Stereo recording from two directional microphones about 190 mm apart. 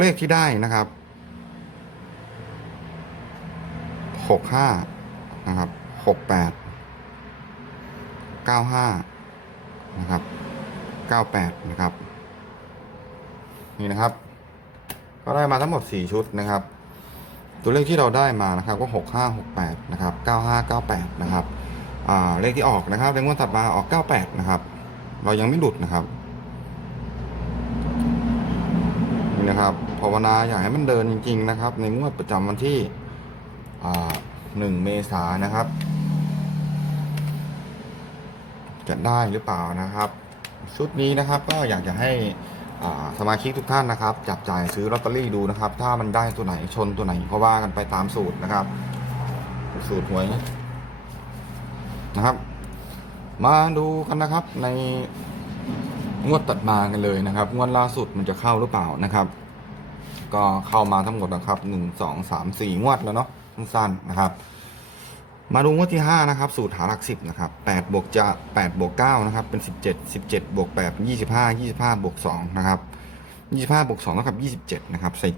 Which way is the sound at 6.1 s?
45° right (ahead or behind).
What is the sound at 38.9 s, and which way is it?
Speech, 30° right (ahead or behind).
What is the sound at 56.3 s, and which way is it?
Speech, 25° right (ahead or behind).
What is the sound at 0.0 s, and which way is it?
Speech, 50° right (ahead or behind).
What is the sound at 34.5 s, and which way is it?
Speech, 25° right (ahead or behind).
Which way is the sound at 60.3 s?
30° right (ahead or behind).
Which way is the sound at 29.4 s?
35° right (ahead or behind).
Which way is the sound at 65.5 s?
45° right (ahead or behind).